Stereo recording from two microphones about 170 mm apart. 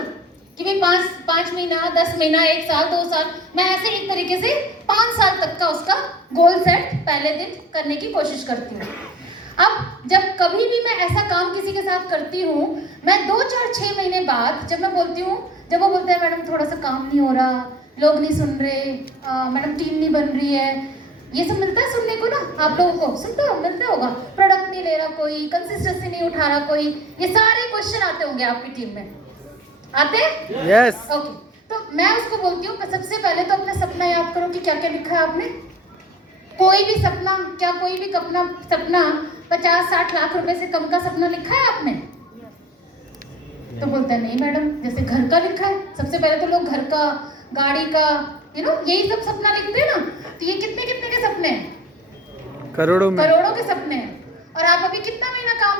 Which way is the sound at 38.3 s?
25° right (ahead or behind).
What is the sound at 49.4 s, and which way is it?
A woman's voice, 20° right (ahead or behind).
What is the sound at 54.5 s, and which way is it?
A woman's voice, 20° right (ahead or behind).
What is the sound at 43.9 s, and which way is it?
A woman's voice, 25° right (ahead or behind).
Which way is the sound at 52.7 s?
10° right (ahead or behind).